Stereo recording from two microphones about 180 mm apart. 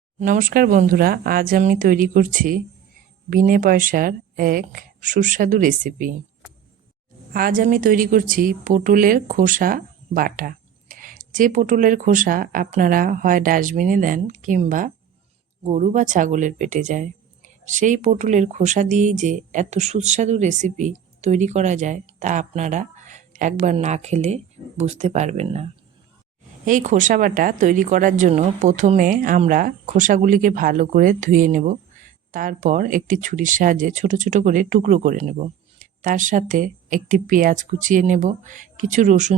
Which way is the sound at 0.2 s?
50° right (ahead or behind).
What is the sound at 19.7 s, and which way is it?
Speech, 40° right (ahead or behind).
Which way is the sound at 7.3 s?
50° right (ahead or behind).